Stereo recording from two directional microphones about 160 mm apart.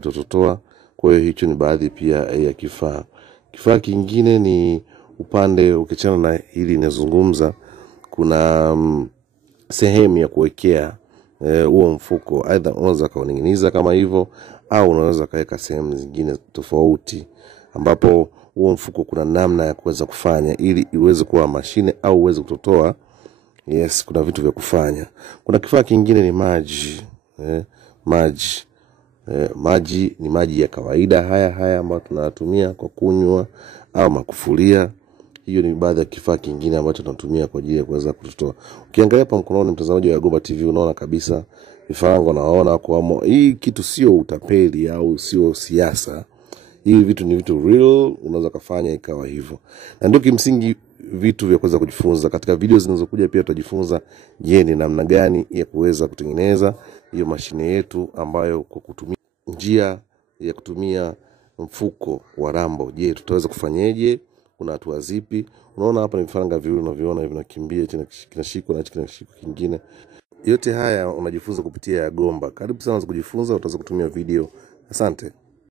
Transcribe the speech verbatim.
tutotoa. Kwa hiyo hicho ni baadhi pia ya kifaa. Kifaa kingine ni upande ukiachana na hili ninazungumza, kuna um, sehemu ya kuwekea huo e, mfuko. Aidha unaweza kauninginiza kama hivyo, au unaweza kaweka sehemu zingine tofauti, ambapo huo mfuko kuna namna ya kuweza kufanya ili iweze kuwa mashine au uweze kutotoa. Yes, kuna vitu vya kufanya. Kuna kifaa kingine ni maji. Eh, maji. Eh, maji ni maji ya kawaida haya haya ambayo tunatumia kwa kunywa au makufulia. Hiyo ni baadhi ya kifaa kingine ambacho tunatumia kwa ajili ya kuweza kutotoa. Ukiangalia hapa mkononi mtazamaji wa Goba T V, unaona kabisa vifarango naona kwa hii kitu sio utapeli au sio siasa. Hivi vitu ni vitu real, unaweza kufanya ikawa hivyo. Na ndio kimsingi vitu vya kuweza kujifunza. Katika video zinazokuja pia tutajifunza je, ni namna gani ya kuweza kutengeneza hiyo mashine yetu ambayo kwa kutumia njia ya kutumia mfuko wa rambo. Je, tutaweza kufanyaje? Kuna hatua zipi? Unaona hapa ni vifaranga viwili unaviona hivi vinakimbia, chini kinashikwa na kinashikwa kingine. Yote haya unajifunza kupitia Gomba. Karibu sana kujifunza, utaweza kutumia video. Asante.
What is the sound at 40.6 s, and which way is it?
Speech, 25° right (ahead or behind).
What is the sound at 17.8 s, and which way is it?
Speech, 50° right (ahead or behind).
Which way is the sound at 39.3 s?
25° right (ahead or behind).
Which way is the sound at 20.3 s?
55° right (ahead or behind).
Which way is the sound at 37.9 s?
35° right (ahead or behind).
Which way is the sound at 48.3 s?
35° right (ahead or behind).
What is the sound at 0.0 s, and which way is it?
Speech, 40° right (ahead or behind).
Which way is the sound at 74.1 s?
45° right (ahead or behind).